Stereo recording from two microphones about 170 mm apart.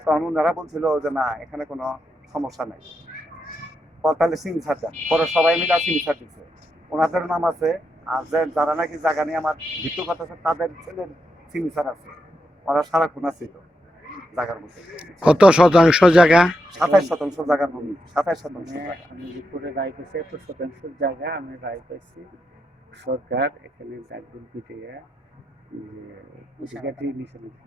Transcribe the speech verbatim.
তখন ওনারা বলছিল যে না এখানে কোনো সমস্যা নেই, তাহলে সিগনেচার দেন। পরে সবাই মিলে সিগনেচার দিচ্ছে, ওনাদের নাম আছে, আর যারা নাকি জায়গা নিয়ে আমার ভিত্তু কথা আছে তাদের ছেলের সিগনেচার আছে, ওরা সারাক্ষণ ছিল জায়গার মধ্যে। কত শতাংশ জায়গা? সাতাইশ শতাংশ জায়গার ভূমি, সাতাইশ শতাংশ জায়গা। আমি রিপোর্টে রায় পেয়েছি একশো শতাংশ জায়গা আমি রায় পেয়েছি। সরকার এখানে ডাকবিল পিটিয়ে নিষেধাজ্ঞা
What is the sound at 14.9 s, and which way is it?
Speech, 5° right (ahead or behind).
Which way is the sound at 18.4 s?
20° right (ahead or behind).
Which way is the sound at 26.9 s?
90° right.